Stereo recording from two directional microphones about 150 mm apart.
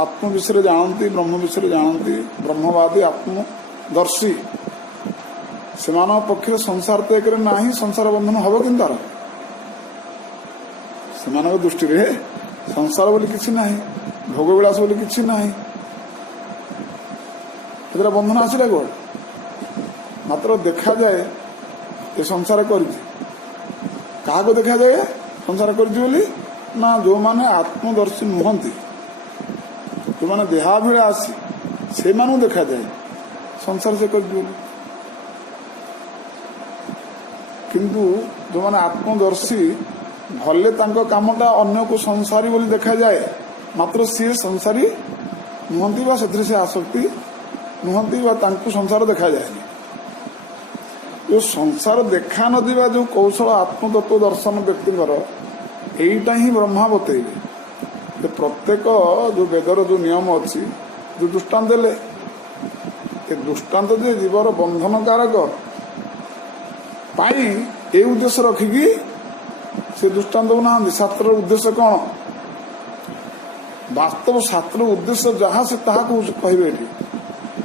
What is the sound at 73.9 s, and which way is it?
Speech, 45° left (ahead or behind).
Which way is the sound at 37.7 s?
45° left (ahead or behind).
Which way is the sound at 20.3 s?
45° left (ahead or behind).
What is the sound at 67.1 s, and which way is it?
Speech, 40° left (ahead or behind).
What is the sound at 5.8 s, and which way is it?
Speech, 45° left (ahead or behind).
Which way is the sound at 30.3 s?
50° left (ahead or behind).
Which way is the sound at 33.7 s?
45° left (ahead or behind).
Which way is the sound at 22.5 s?
50° left (ahead or behind).